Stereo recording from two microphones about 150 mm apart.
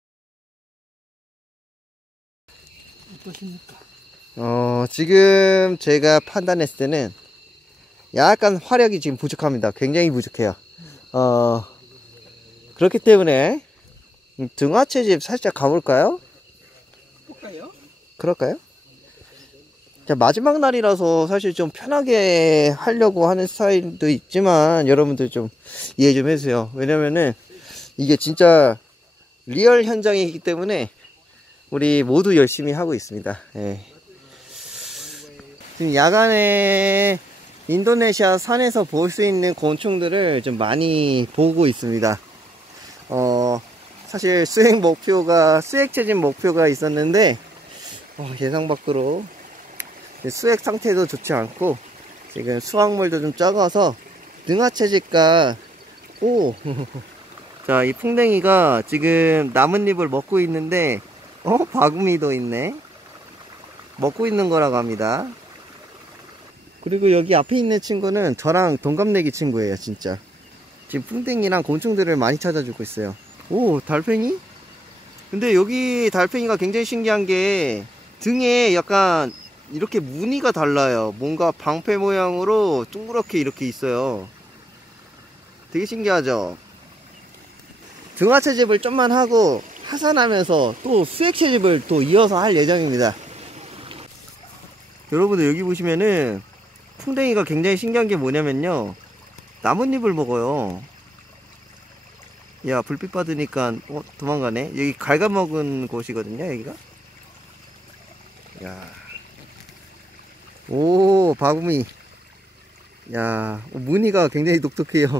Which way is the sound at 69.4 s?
25° right (ahead or behind).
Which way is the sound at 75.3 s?
5° right (ahead or behind).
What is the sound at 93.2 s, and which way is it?
Boat, 45° right (ahead or behind).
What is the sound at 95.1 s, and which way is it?
Speech, 15° right (ahead or behind).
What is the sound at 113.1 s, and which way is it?
Speech, 15° right (ahead or behind).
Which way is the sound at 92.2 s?
25° right (ahead or behind).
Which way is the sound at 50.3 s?
20° right (ahead or behind).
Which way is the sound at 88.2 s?
15° right (ahead or behind).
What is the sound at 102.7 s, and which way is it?
Speech, 5° right (ahead or behind).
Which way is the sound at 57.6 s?
15° right (ahead or behind).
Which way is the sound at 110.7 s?
25° right (ahead or behind).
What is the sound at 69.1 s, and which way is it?
Speech, 15° right (ahead or behind).